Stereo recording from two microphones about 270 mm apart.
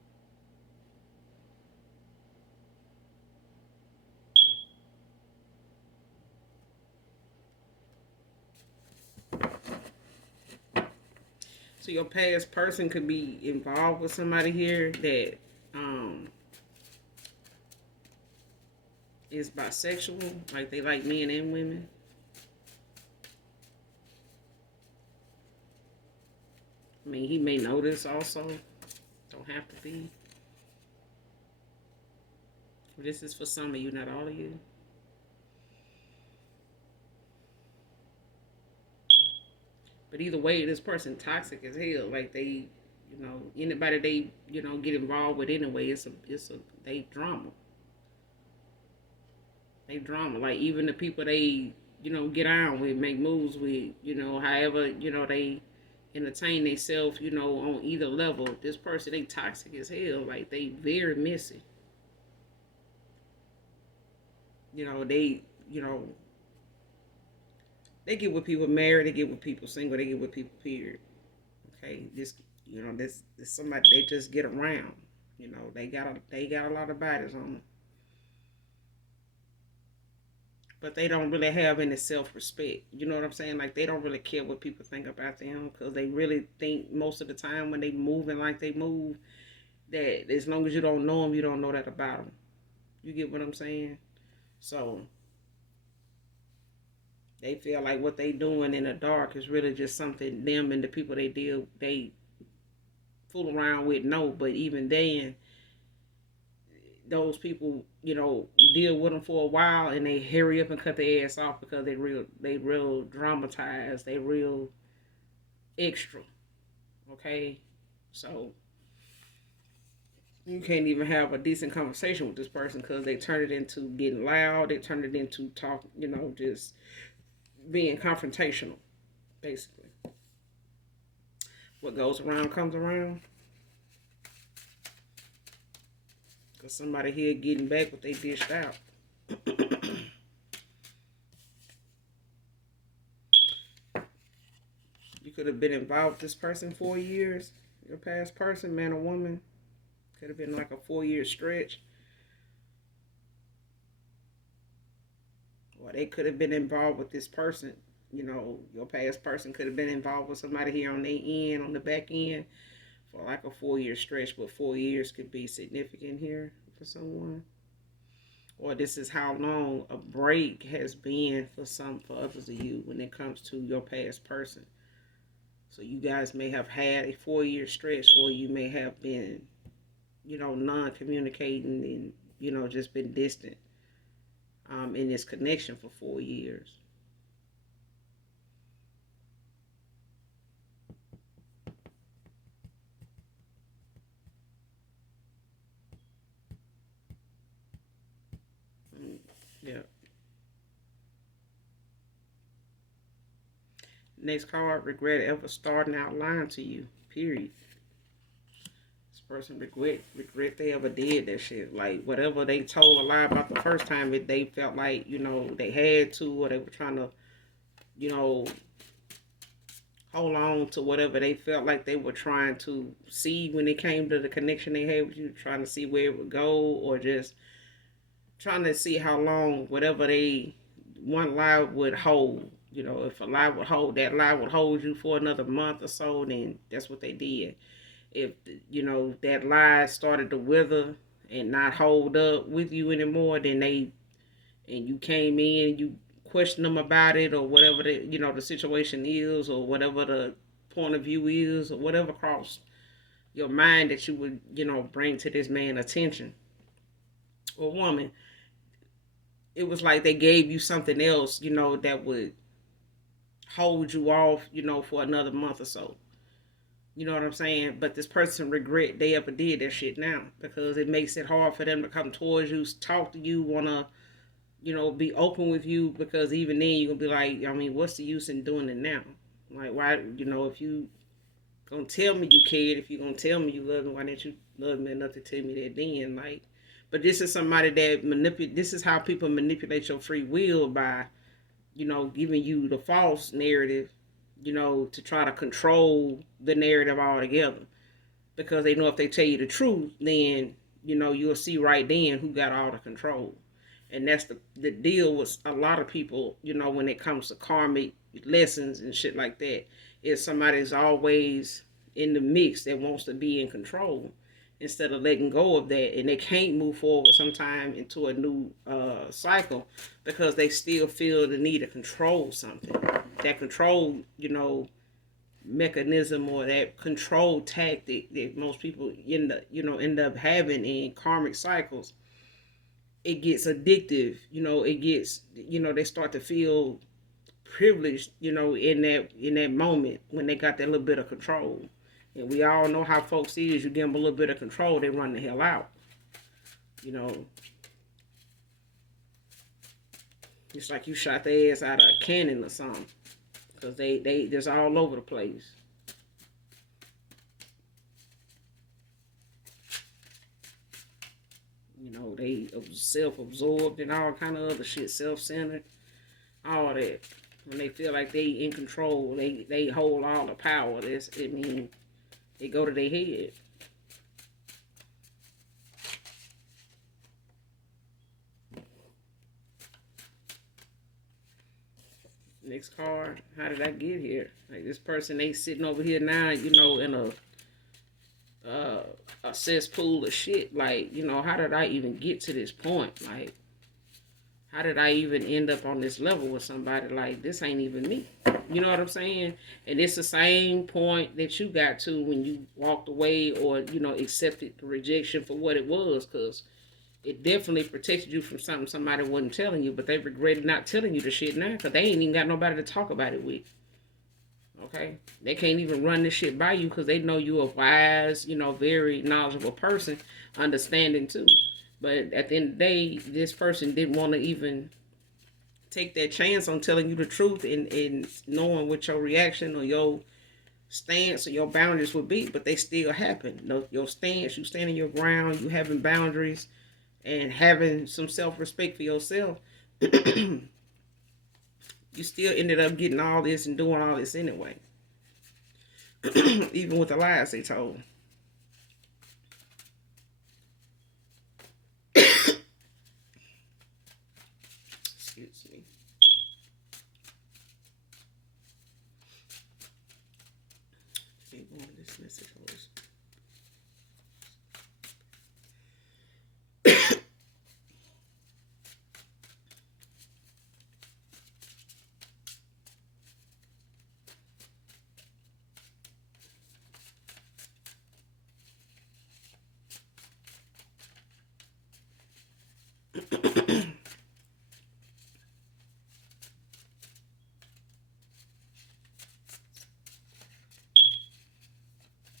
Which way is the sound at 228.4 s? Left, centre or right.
Left.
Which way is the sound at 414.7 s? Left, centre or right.
Left.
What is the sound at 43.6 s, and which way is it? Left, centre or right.
Speech, left.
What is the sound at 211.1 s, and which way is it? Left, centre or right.
Speech, left.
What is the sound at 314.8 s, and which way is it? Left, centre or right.
Speech, left.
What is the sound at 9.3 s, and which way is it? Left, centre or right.
Wood, left.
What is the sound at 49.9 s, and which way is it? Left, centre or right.
Speech, left.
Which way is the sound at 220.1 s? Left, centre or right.
Left.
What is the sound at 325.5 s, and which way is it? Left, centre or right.
Speech, left.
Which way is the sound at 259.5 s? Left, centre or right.
Left.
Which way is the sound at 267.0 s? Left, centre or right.
Left.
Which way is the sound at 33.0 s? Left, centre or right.
Left.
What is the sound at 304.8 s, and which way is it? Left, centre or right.
Speech, left.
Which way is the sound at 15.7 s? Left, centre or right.
Left.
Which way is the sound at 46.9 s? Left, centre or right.
Left.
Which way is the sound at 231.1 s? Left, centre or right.
Left.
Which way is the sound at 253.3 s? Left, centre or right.
Left.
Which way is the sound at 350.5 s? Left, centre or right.
Left.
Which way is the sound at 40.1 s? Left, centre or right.
Left.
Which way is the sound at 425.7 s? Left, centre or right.
Left.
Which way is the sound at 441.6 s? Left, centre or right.
Left.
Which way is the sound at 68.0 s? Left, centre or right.
Left.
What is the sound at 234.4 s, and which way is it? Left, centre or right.
Speech, left.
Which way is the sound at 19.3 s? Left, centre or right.
Left.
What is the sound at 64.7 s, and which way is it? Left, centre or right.
Speech, left.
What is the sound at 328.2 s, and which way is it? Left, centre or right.
A man's voice, left.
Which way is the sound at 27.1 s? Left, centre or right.
Left.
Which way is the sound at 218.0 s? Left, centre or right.
Left.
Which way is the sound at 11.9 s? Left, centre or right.
Left.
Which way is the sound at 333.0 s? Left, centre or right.
Left.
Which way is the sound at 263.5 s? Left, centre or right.
Left.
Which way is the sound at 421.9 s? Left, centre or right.
Left.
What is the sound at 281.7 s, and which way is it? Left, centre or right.
Speech, left.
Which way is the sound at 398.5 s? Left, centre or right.
Left.